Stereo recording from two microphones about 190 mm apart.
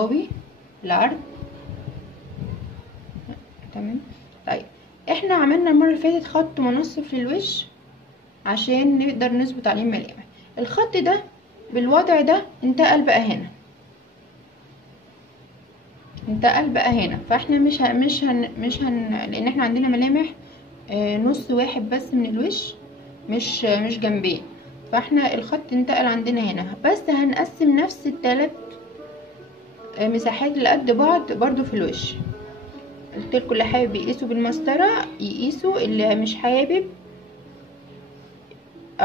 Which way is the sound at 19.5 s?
55° left (ahead or behind).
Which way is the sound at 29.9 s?
55° left (ahead or behind).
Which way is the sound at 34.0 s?
60° left (ahead or behind).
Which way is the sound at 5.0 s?
50° left (ahead or behind).